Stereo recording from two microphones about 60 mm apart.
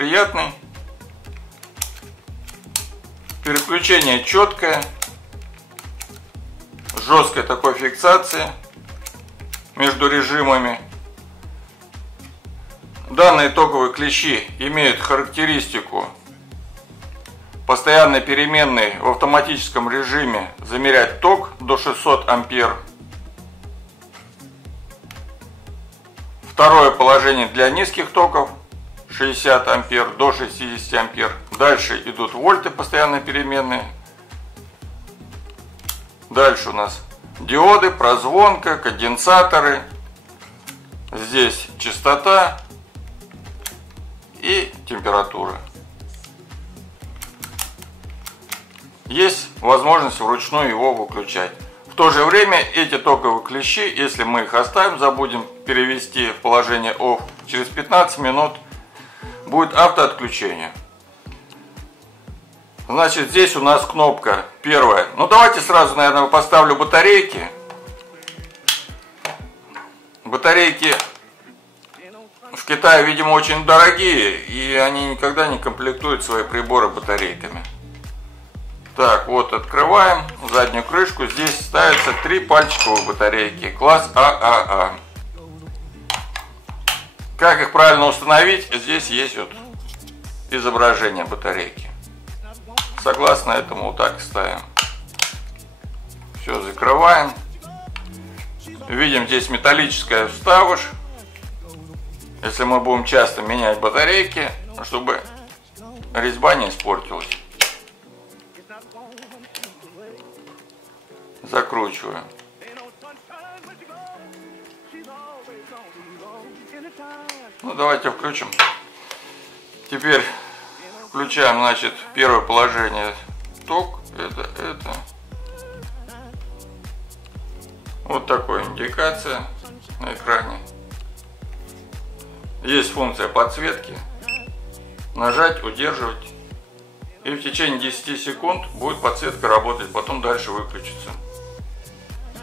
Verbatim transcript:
приятный. Переключение четкое, жесткой такой фиксации между режимами. Данные токовые клещи имеют характеристику постоянной переменной в автоматическом режиме замерять ток до шестисот ампер. Второе положение для низких токов шестьдесят ампер до шестидесяти ампер. Дальше идут вольты постоянно переменные. Дальше у нас диоды, прозвонка, конденсаторы. Здесь частота и температура. Есть возможность вручную его выключать. В то же время эти токовые клещи, если мы их оставим, забудем перевести в положение off, через пятнадцать минут будет автоотключение. Значит, здесь у нас кнопка первая. Ну, давайте сразу, наверное, поставлю батарейки. Батарейки в Китае, видимо, очень дорогие, и они никогда не комплектуют свои приборы батарейками. Так, вот открываем заднюю крышку. Здесь ставятся три пальчиковые батарейки, класс А А А. Как их правильно установить? Здесь есть вот изображение батарейки. Согласно этому вот так ставим. Все, закрываем. Видим, здесь металлическая вставка. Если мы будем часто менять батарейки, чтобы резьба не испортилась. Закручиваем. Ну, давайте включим. Теперь включаем, значит, первое положение ток. Это, это. Вот такая индикация на экране. Есть функция подсветки. Нажать, удерживать. И в течение десяти секунд будет подсветка работать, потом дальше выключится.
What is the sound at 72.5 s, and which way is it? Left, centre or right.
A man's voice, left.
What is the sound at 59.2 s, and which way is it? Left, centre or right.
Music, centre.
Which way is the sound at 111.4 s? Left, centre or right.
Left.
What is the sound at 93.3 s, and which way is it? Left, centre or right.
A man's voice, left.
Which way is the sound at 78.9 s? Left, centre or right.
Left.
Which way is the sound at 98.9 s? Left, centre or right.
Left.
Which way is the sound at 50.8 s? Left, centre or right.
Centre.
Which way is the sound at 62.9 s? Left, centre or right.
Left.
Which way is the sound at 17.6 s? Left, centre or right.
Left.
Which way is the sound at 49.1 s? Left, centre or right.
Centre.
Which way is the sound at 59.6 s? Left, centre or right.
Centre.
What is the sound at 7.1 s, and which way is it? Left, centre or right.
A man's voice, left.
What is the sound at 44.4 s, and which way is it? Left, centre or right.
Speech, left.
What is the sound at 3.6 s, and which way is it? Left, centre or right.
A man's voice, left.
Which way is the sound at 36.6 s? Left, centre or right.
Left.